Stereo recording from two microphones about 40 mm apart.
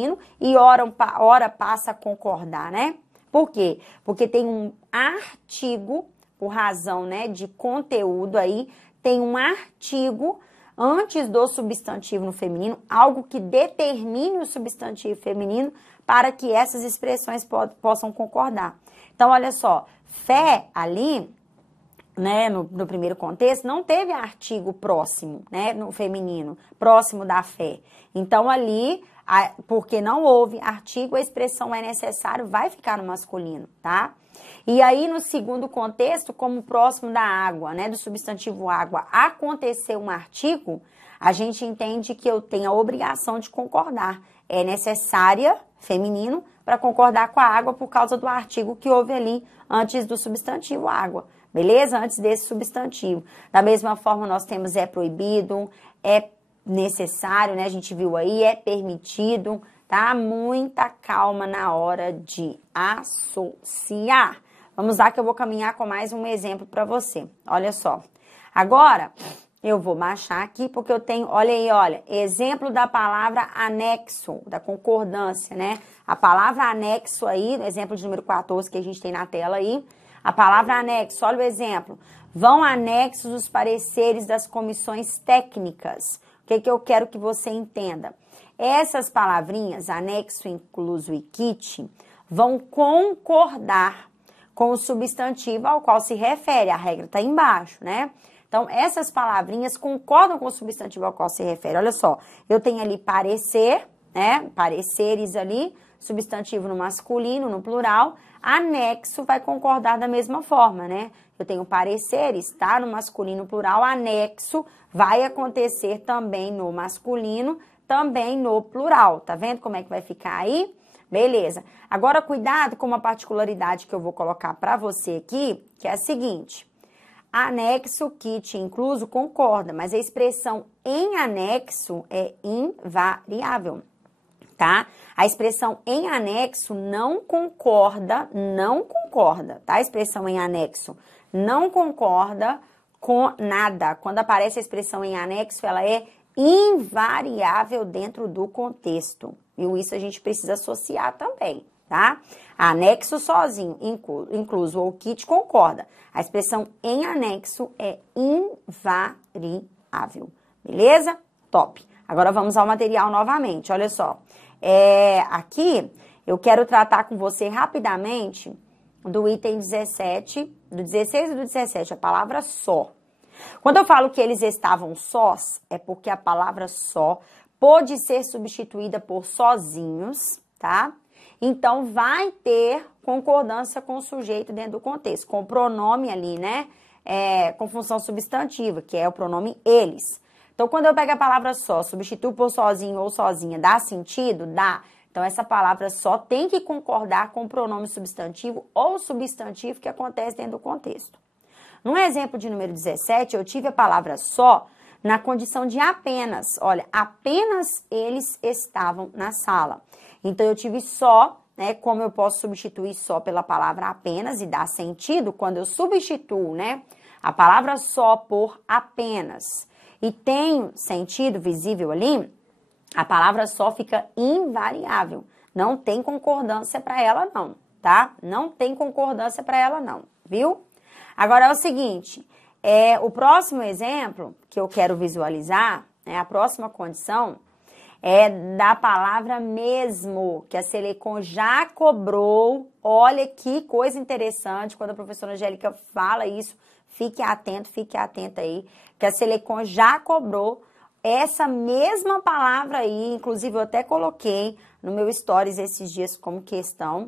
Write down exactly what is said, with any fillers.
e ora, ora passa a concordar, né? Por quê? Porque tem um artigo, por razão, né, de conteúdo aí, tem um artigo antes do substantivo no feminino, algo que determine o substantivo feminino para que essas expressões po- possam concordar. Então, olha só, fé ali, né, no, no primeiro contexto, não teve artigo próximo, né, no feminino, próximo da fé. Então, ali, a, porque não houve artigo, a expressão é necessário, vai ficar no masculino, tá? E aí, no segundo contexto, como próximo da água, né, do substantivo água, aconteceu um artigo, a gente entende que eu tenho a obrigação de concordar. É necessária, feminino, para concordar com a água por causa do artigo que houve ali antes do substantivo água. Beleza? Antes desse substantivo. Da mesma forma, nós temos é proibido, é necessário, né? A gente viu aí, é permitido, tá? Muita calma na hora de associar. Vamos lá que eu vou caminhar com mais um exemplo para você. Olha só. Agora, eu vou baixar aqui porque eu tenho, olha aí, olha, exemplo da palavra anexo, da concordância, né? A palavra anexo aí, no exemplo de número quatorze que a gente tem na tela aí, a palavra anexo, olha o exemplo. Vão anexos os pareceres das comissões técnicas. O que que eu quero que você entenda? Essas palavrinhas, anexo, incluso e kit, vão concordar com o substantivo ao qual se refere. A regra está embaixo, né? Então, essas palavrinhas concordam com o substantivo ao qual se refere. Olha só, eu tenho ali parecer, né? Pareceres ali, substantivo no masculino, no plural. Anexo vai concordar da mesma forma, né? Eu tenho pareceres, tá? No masculino plural, anexo vai acontecer também no masculino, também no plural. Tá vendo como é que vai ficar aí? Beleza. Agora, cuidado com uma particularidade que eu vou colocar para você aqui, que é a seguinte. Anexo, kit, incluso, concorda, mas a expressão em anexo é invariável, tá? A expressão em anexo não concorda, não concorda, tá? A expressão em anexo não concorda com nada. Quando aparece a expressão em anexo, ela é invariável dentro do contexto. E isso a gente precisa associar também, tá? Anexo sozinho, incluso ou kit, concorda. A expressão em anexo é invariável. Beleza? Top. Agora vamos ao material novamente. Olha só. É, aqui eu quero tratar com você rapidamente do item dezessete, do dezesseis e do dezessete, a palavra só. Quando eu falo que eles estavam sós, é porque a palavra só pode ser substituída por sozinhos, tá? Então, vai ter concordância com o sujeito dentro do contexto, com o pronome ali, né? É, com função substantiva, que é o pronome eles. Então, quando eu pego a palavra só, substituo por sozinho ou sozinha, dá sentido? Dá. Então, essa palavra só tem que concordar com o pronome substantivo ou substantivo que acontece dentro do contexto. No exemplo de número dezessete, eu tive a palavra só na condição de apenas. Olha, apenas eles estavam na sala. Então, eu tive só, né? Como eu posso substituir só pela palavra apenas e dar sentido quando eu substituo, né? A palavra só por apenas. E tem sentido visível ali, a palavra só fica invariável. Não tem concordância para ela não, tá? Não tem concordância para ela não, viu? Agora é o seguinte, é, o próximo exemplo que eu quero visualizar, né, a próxima condição, é da palavra mesmo, que a Selecom já cobrou. Olha que coisa interessante, quando a professora Angélica fala isso, fique atento, fique atenta aí, que a Selecom já cobrou essa mesma palavra aí, inclusive eu até coloquei no meu stories esses dias como questão,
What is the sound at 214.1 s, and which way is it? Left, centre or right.
A woman's voice, left.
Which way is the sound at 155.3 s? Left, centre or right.
Centre.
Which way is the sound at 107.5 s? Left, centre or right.
Left.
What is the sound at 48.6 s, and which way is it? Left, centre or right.
A woman's voice, left.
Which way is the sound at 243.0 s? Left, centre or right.
Left.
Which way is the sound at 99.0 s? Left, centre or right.
Left.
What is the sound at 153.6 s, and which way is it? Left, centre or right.
A woman's voice, left.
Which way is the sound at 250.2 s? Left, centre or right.
Centre.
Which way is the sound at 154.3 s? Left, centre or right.
Centre.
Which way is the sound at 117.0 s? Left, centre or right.
Left.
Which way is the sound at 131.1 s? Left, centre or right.
Left.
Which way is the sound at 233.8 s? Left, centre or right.
Left.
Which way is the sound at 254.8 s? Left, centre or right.
Centre.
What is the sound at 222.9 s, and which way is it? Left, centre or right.
A woman's voice, left.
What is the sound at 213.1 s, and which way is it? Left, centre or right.
Speech, centre.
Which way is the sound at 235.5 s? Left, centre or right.
Left.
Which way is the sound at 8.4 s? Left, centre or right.
Left.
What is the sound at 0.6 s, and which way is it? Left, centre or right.
A woman's voice, left.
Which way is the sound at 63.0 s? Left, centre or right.
Left.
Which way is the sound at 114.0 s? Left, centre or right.
Left.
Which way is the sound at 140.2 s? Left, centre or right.
Centre.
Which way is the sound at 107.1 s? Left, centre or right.
Centre.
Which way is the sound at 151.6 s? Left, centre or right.
Centre.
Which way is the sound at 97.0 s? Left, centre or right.
Left.